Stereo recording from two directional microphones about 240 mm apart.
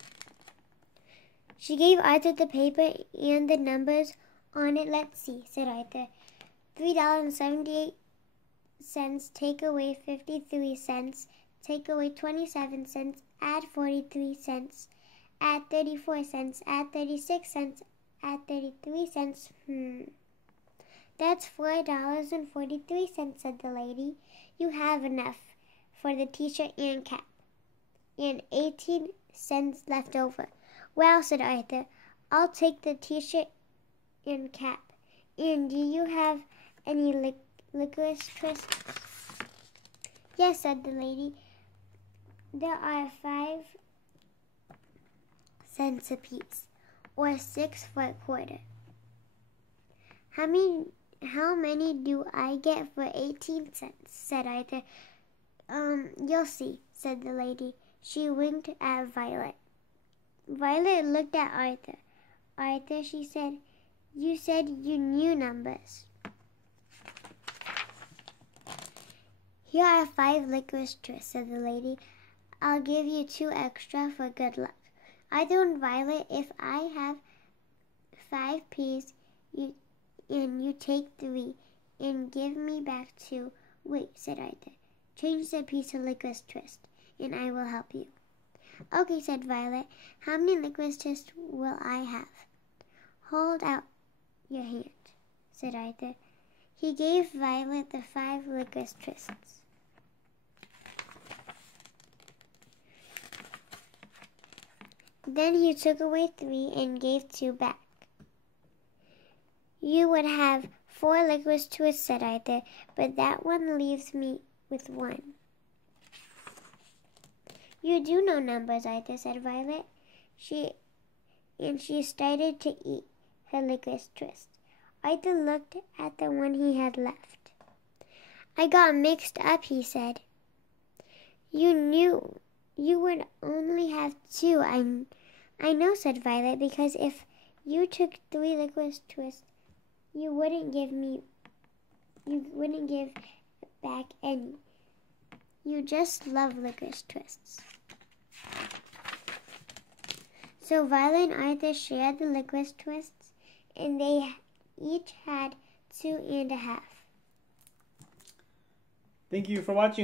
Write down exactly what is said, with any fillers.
She gave Arthur the paper and the numbers on it. Let's see, said Arthur. three dollars and seventy-eight cents, take away fifty-three cents, take away twenty-seven cents, add forty-three cents, add thirty-four cents, add thirty-six cents, add thirty-three cents. Hmm. That's four dollars and forty-three cents, said the lady. You have enough for the t-shirt and cap, and eighteen cents left over. Well, said Arthur, I'll take the t-shirt and cap. And do you have any lic licorice crisps? Yes, said the lady. There are five cents apiece, or six for a quarter. How many, how many do I get for eighteen cents? Said Arthur. Um, you'll see, said the lady. She winked at Violet. Violet looked at Arthur. Arthur, she said, you said you knew numbers. Here are five licorice twists, said the lady. I'll give you two extra for good luck. Arthur and Violet, if I have five peas, you and you take three and give me back two. Wait, said Arthur. Change the piece to licorice twist, and I will help you. Okay, said Violet. How many licorice twists will I have? Hold out your hand, said Arthur. He gave Violet the five licorice twists. Then he took away three and gave two back. You would have four licorice twists, said Arthur, but that one leaves me with one. You do know numbers, Arthur, said Violet. She and she started to eat her licorice twist. Arthur looked at the one he had left. I got mixed up, he said. You knew you would only have two. I, I know, said Violet, because if you took three licorice twists, you wouldn't give me, you wouldn't give back any. You just love licorice twists. So Violet and Arthur shared the licorice twists, and they each had two and a half. Thank you for watching.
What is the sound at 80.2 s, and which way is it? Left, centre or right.
A child's voice, left.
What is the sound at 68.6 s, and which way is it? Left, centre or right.
Shuffling cards, left.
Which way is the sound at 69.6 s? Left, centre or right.
Left.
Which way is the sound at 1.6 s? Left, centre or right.
Left.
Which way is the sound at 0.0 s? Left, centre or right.
Centre.